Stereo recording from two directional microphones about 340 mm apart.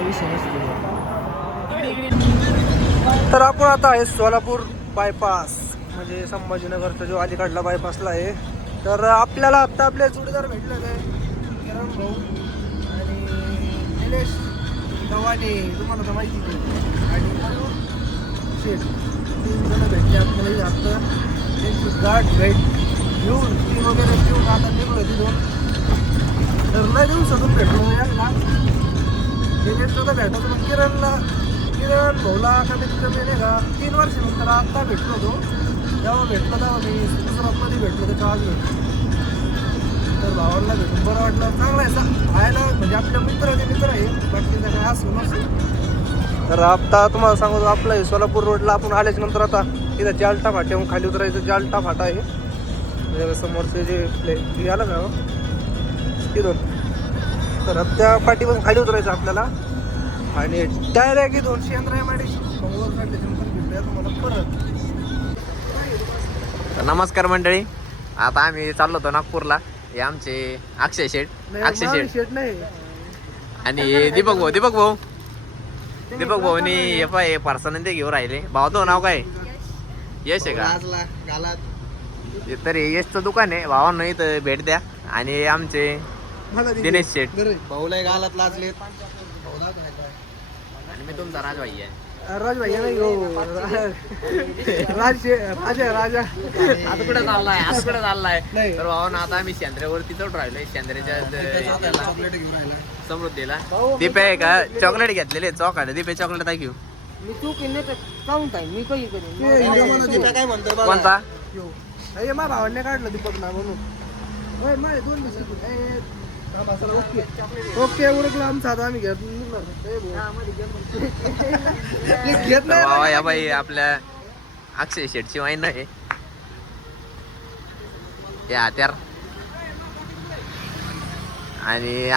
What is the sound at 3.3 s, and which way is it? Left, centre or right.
Speech, centre.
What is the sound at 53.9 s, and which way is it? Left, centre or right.
Speech, centre.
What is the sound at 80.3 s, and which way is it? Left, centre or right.
Speech, centre.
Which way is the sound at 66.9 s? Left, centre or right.
Centre.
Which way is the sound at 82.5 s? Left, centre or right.
Centre.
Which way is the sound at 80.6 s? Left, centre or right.
Right.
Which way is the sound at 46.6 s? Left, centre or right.
Centre.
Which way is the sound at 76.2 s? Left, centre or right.
Centre.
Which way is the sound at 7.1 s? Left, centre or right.
Centre.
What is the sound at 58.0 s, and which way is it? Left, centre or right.
Speech, centre.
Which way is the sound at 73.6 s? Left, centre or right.
Centre.